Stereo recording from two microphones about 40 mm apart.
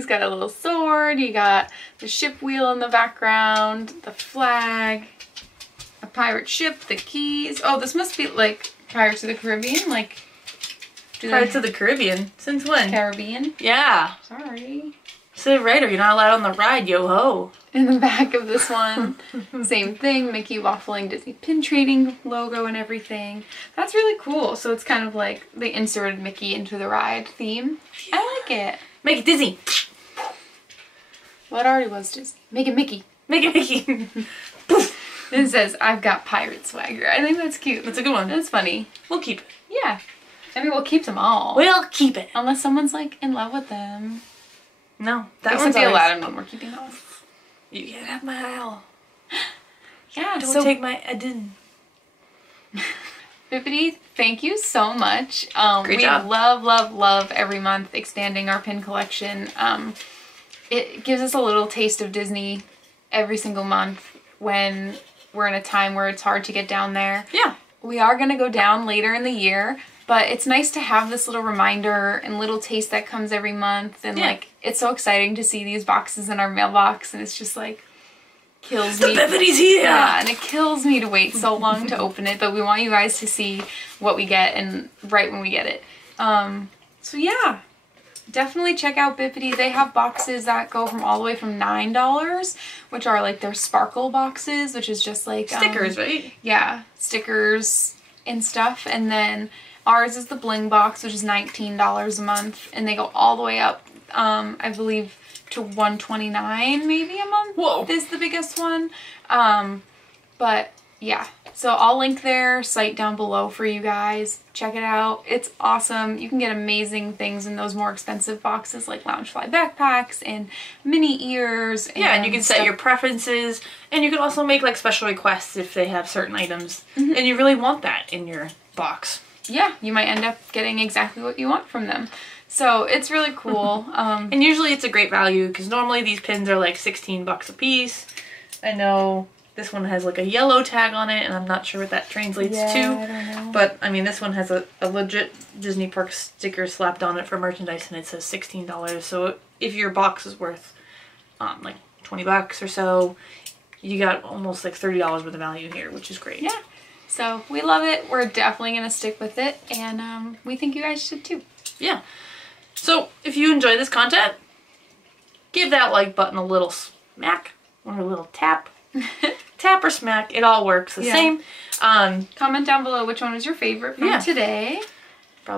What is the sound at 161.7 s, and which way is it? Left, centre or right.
Speech, centre.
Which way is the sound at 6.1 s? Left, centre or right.
Centre.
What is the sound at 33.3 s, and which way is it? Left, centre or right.
Speech, centre.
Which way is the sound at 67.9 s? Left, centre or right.
Centre.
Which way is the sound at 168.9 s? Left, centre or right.
Centre.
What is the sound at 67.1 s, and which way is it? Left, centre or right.
Speech, centre.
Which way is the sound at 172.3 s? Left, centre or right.
Centre.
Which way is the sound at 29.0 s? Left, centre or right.
Centre.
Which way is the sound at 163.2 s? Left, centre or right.
Centre.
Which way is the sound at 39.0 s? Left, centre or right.
Centre.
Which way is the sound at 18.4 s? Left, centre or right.
Centre.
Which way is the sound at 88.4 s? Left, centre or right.
Centre.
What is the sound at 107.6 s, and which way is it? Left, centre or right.
A woman's voice, centre.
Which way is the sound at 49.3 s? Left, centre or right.
Centre.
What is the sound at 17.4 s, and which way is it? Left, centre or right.
Speech, centre.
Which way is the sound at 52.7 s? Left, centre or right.
Centre.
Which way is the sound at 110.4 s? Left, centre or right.
Centre.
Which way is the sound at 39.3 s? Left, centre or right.
Centre.